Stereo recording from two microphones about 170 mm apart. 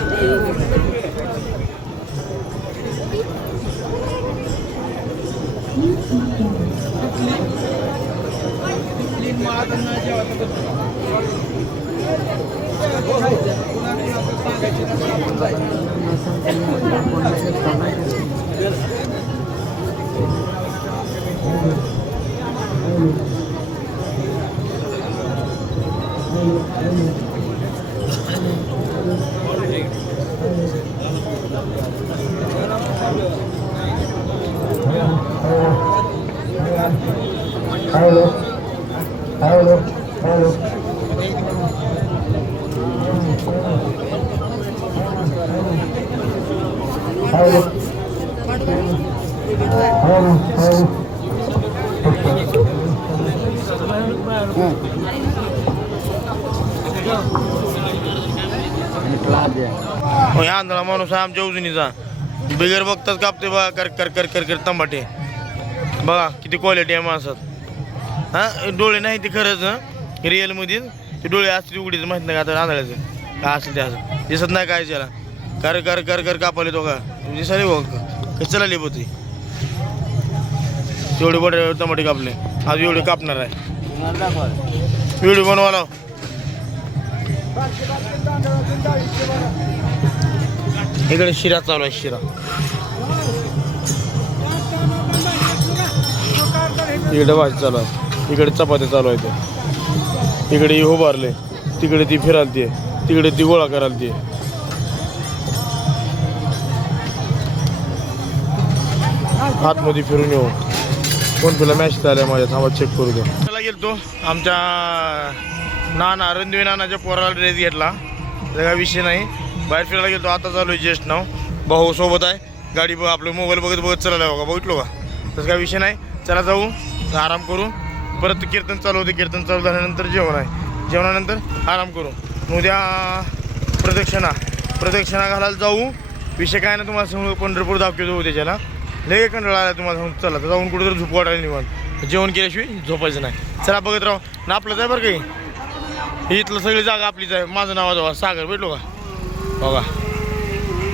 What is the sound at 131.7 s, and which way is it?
A man's voice, centre (ahead or behind).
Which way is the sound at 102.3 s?
10° left (ahead or behind).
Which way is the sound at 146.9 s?
5° left (ahead or behind).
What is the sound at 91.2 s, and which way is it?
Speech, 35° left (ahead or behind).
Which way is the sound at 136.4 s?
10° left (ahead or behind).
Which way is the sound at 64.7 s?
Centre (ahead or behind).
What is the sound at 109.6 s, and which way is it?
Speech, centre (ahead or behind).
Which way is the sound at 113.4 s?
Centre (ahead or behind).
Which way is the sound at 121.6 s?
35° left (ahead or behind).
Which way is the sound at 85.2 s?
5° left (ahead or behind).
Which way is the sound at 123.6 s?
10° left (ahead or behind).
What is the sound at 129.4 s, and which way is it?
Speech, 20° left (ahead or behind).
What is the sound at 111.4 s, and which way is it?
Speech, 10° left (ahead or behind).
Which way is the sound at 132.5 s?
15° left (ahead or behind).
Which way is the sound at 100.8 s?
5° left (ahead or behind).